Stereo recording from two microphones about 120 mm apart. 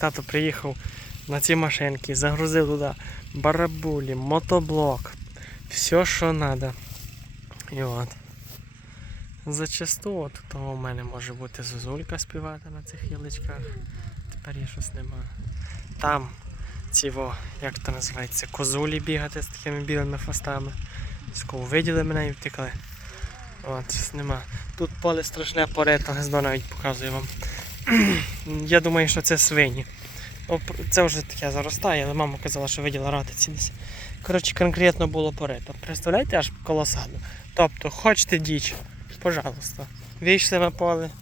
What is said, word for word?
Тато приїхав на ці машинки, загрузив туди барабулі, мотоблок, все, що треба. І от. Зачасту от тут у мене може бути зозулька співати на цих яличках. Тепер її щось нема. Там ці, во, як то називається, козулі бігати з такими білими хвостами. Скоро виділи мене і втекли. От, щось нема. Тут поле страшне, поре-то гнездо навіть показую вам. Я думаю, що це свині. Це вже таке заростає, але мама казала, що виділа ратиці десь. Коротше, конкретно було порито. Представляєте, аж колосально. Тобто, хочете діч, пожалуйста. Вийшли на поле.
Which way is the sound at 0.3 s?
10° left (ahead or behind).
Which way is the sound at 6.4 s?
15° left (ahead or behind).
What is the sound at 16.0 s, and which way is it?
Speech, 10° left (ahead or behind).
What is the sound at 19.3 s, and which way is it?
Speech, 15° right (ahead or behind).